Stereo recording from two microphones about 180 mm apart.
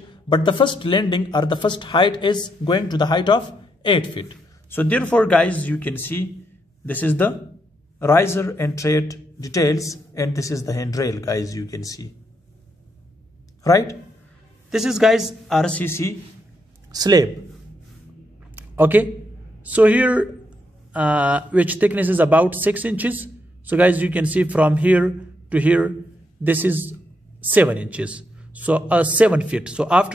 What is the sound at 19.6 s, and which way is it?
A man's voice, 10° right (ahead or behind).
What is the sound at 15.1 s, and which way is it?
Speech, centre (ahead or behind).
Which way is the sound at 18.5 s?
10° right (ahead or behind).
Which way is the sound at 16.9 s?
20° right (ahead or behind).